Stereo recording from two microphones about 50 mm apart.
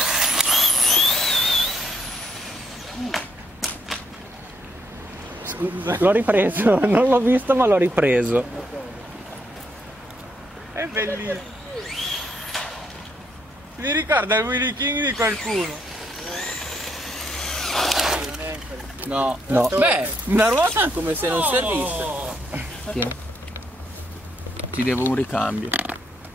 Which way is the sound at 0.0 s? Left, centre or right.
Centre.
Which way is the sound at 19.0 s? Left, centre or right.
Right.